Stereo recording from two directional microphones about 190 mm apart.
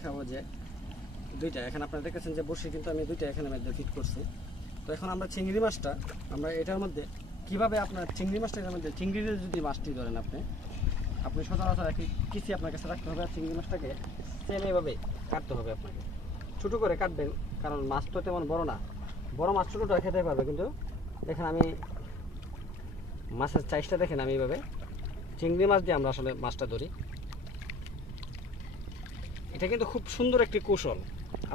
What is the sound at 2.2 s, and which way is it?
Speech, 15° left (ahead or behind).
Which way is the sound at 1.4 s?
10° left (ahead or behind).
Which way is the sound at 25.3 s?
30° left (ahead or behind).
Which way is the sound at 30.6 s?
35° left (ahead or behind).